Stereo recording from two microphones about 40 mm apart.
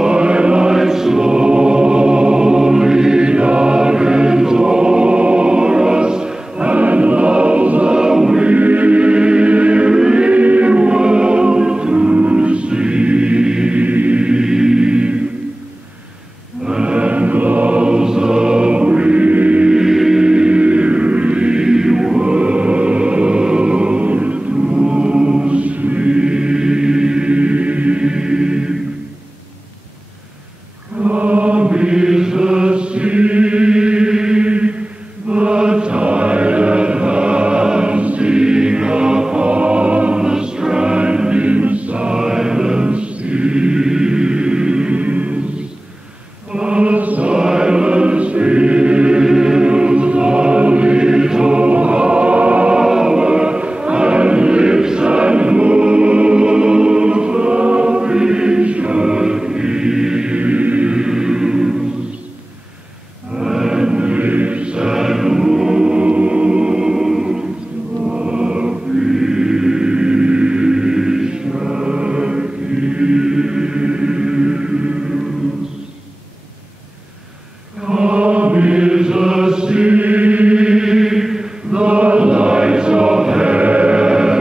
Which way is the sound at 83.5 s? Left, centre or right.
Right.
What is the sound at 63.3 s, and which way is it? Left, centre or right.
Chant, centre.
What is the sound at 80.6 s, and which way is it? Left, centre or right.
Chant, centre.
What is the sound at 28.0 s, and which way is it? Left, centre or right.
Chant, centre.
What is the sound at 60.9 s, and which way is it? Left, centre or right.
Music, centre.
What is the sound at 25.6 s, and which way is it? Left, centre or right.
Chant, right.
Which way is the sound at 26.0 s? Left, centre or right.
Right.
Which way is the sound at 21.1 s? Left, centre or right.
Right.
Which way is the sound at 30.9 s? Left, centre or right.
Right.